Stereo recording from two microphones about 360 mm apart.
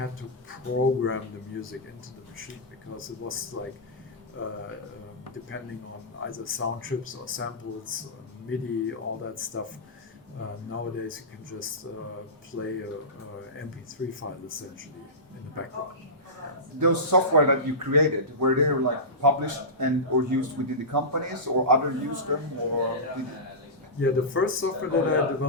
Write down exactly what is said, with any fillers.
had to program the music into the machine because it was like uh, uh, depending on either sound chips or samples, or MIDI, all that stuff. Uh, nowadays you can just uh, play a, a M P three file essentially in the background. Those software that you created, were they like published and or used within the companies, or other used them, or did... Yeah, the first software that I developed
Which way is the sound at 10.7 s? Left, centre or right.
Left.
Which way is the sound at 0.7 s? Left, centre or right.
Left.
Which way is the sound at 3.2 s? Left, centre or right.
Left.